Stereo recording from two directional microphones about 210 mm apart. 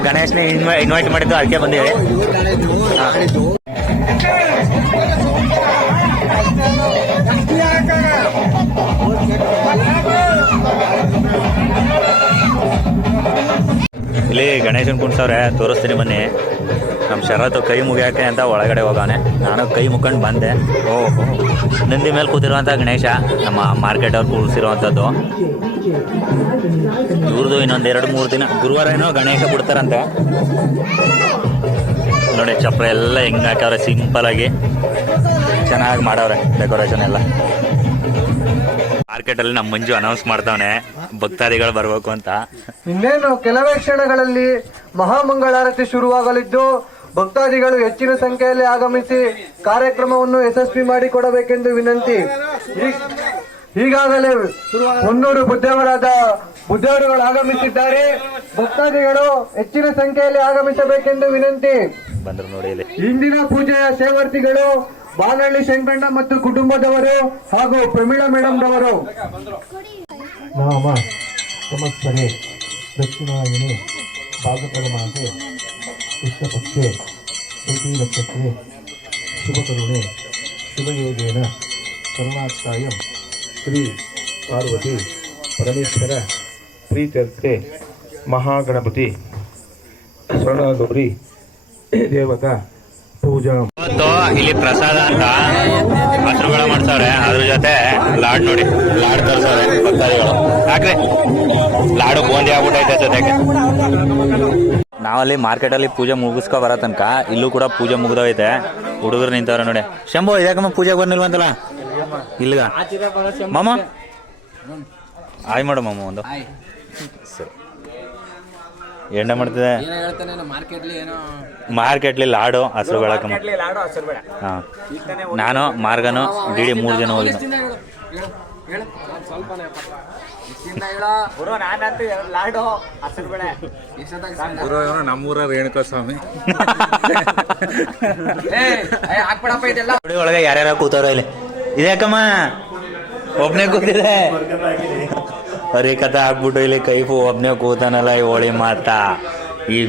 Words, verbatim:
ಗಣೇಶ್ನ invite ಮಾಡಿದ್ದು ಅದಕ್ಕೆ ಬಂದಿದೆ. ಇಲ್ಲಿ ಗಣೇಶನ್ ಕುಣ್ಸವ್ರೆ, ತೋರಿಸ್ತೀನಿ ಬನ್ನಿ. ನಮ್ಮ ಶರತ್ತು ಕೈ ಮುಗಿಯಾಕೆ ಅಂತ ಒಳಗಡೆ ಹೋಗೋನೆ. ನಾನು ಕೈ ಮುಗ್ಕೊಂಡು ಬಂದೆ. ಓಹೋ, ನಂದಿ ಮೇಲೆ ಕೂತಿರುವಂಥ ಗಣೇಶ ನಮ್ಮ ಮಾರ್ಕೆಟ್ ಅವ್ರು ಕೂರಿಸಿರುವಂಥದ್ದು. ಇವ್ರದ್ದು ಇನ್ನೊಂದು ಎರಡು ಮೂರು ದಿನ ಗುರುವಾರ ಏನೋ ಗಣೇಶ ಬಿಡ್ತಾರಂತೆ ನೋಡಿ. ಚಪ್ರ ಎಲ್ಲ ಹೆಂಗೆ ಹಾಕವ್ರೆ, ಸಿಂಪಲ್ ಆಗಿ ಚೆನ್ನಾಗಿ ಮಾಡವ್ರೆ ಡೆಕೋರೇಷನ್ ಎಲ್ಲ. ಮಾರ್ಕೆಟಲ್ಲಿ ನಮ್ಮ ಮಂಜು ಅನೌನ್ಸ್ ಮಾಡ್ತಾವನೆ ಭಕ್ತಾದಿಗಳು ಬರ್ಬೇಕು ಅಂತ. ಇನ್ನೇನು ಕೆಲವೇ ಕ್ಷಣಗಳಲ್ಲಿ ಮಹಾಮಂಗಳಾರತಿ ಶುರುವಾಗಲಿದ್ದು ಭಕ್ತಾದಿಗಳು ಹೆಚ್ಚಿನ ಸಂಖ್ಯೆಯಲ್ಲಿ ಆಗಮಿಸಿ ಕಾರ್ಯಕ್ರಮವನ್ನು ಯಶಸ್ವಿ ಮಾಡಿಕೊಡಬೇಕೆಂದು ವಿನಂತಿ. ಈಗಾಗಲೇ ಹೊನ್ನೂರು ಬುದ್ಧೇವರಾದ ಬುದ್ಧೇವರುಗಳು ಆಗಮಿಸಿದ್ದಾರೆ. ಭಕ್ತಾದಿಗಳು ಹೆಚ್ಚಿನ ಸಂಖ್ಯೆಯಲ್ಲಿ ಆಗಮಿಸಬೇಕೆಂದು ವಿನಂತಿ. ಇಂದಿನ ಪೂಜೆಯ ಸೇವರ್ತಿಗಳು ಬಾನಹಳ್ಳಿ ಶಂಕಣ್ಣ ಮತ್ತು ಕುಟುಂಬದವರು ಹಾಗೂ ಪ್ರಮೀಳಾ ಮೇಡಮ್ ರವರು. ನಾಮ ಸಂವತ್ಸರೆ ದಕ್ಷಿಣಾಯನೆ ಭಾಗಫಲ ಮಾಸೆ ಕೃಷ್ಣ ಪಕ್ಷೆ ಶ್ರುತಿ ನಕ್ಷತ್ರೆ ಶುಭಕರುಣೆ ಶುಭಯೋಗೇನ ಕರುಣಾತ್ಸಾಯಂ ಶ್ರೀ ಪಾರ್ವತಿ ಪರಮೇಶ್ವರ ಪ್ರೀತ್ಯರ್ಥೆ ಮಹಾಗಣಪತಿ ಸ್ವರ್ಣಗೌರಿ ದೇವತಾ ಪೂಜಾ. ಇಲ್ಲಿ ಪ್ರಸಾದ ಅಂತ ಹಸುಗಳು ಮಾಡ್ಸವ್ರೆ, ಅದ್ರ ಜೊತೆ ಲಾಡ್ ನೋಡಿ, ಲಾಡ್ ತರ್ಸವ್ರೆ ಭಕ್ತಾದಿಗಳು. ಯಾಕ್ರೆ ಲಾಡು ಬೂಂದಿ ಆಗ್ಬಿಟ್ಟೈತೆ ಜೊತೆಗೆ. ನಾವಲ್ಲಿ ಮಾರ್ಕೆಟಲ್ಲಿ ಪೂಜೆ ಮುಗಿಸ್ಕೊ ಬರೋ ತನಕ ಇಲ್ಲೂ ಕೂಡ ಪೂಜೆ ಮುಗ್ದೋಯ್ತೆ. ಹುಡುಗರು ನಿಂತವ್ರೆ ನೋಡಿ. ಶಂಭು ಇದಕ್ಕಮ್ಮ ಪೂಜೆಗೆ ಬಂದಿಲ್ವಂತಲ್ಲ ಇಲ್ಗ ಮಾಮ? ಆಯ್ ಮಾಡು ಮಾಮ ಒಂದು. ಸರಿ, ಎಣ್ಣೆ ಮಾಡ್ತಿದೆ ಮಾರ್ಕೆಟ್ಲಿ ಲಾಡು ಹಸಿರು ಬೇಳಕಮ್ಮ. ಹಾ, ನಾನು ಮಾರ್ಗನು ಡಿಡಿ ಮೂರು ಜನ ಹೋಗಿ. ನಮ್ಮೂರ ರೇಣುಕಾ ಸ್ವಾಮಿ ಒಳಗೆ ಯಾರ್ಯಾರ ಕೂತವ್ರ ಇಲ್ಲಿ. ಇದ್ಯಾಕಮ್ಮ ಒಬ್ನೇ ಕೂತಿದೆ? ಅವ್ರಿಗೆ ಕಥೆ ಹಾಕ್ಬಿಟ್ಟು ಇಲ್ಲಿ ಕೈಫು ಒಬ್ನೇ ಕೂತಾನಲ್ಲ ಈ ಹೋಳಿ ಮಾತಾ. ಈ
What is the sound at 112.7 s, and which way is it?
A man's voice, 40° left (ahead or behind).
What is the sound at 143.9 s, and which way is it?
Speech, 15° left (ahead or behind).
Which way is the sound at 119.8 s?
20° right (ahead or behind).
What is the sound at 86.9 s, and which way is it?
Speech, 40° left (ahead or behind).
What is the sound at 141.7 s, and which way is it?
Speech, 5° right (ahead or behind).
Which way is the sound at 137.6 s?
40° right (ahead or behind).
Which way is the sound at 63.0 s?
55° right (ahead or behind).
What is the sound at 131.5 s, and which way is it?
Speech, 10° left (ahead or behind).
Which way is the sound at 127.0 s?
30° right (ahead or behind).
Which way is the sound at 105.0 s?
15° left (ahead or behind).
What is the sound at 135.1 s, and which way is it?
Speech, 50° right (ahead or behind).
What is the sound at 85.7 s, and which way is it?
Speech, centre (ahead or behind).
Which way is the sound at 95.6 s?
65° left (ahead or behind).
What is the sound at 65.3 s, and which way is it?
A man's voice, 50° right (ahead or behind).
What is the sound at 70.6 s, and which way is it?
Speech, centre (ahead or behind).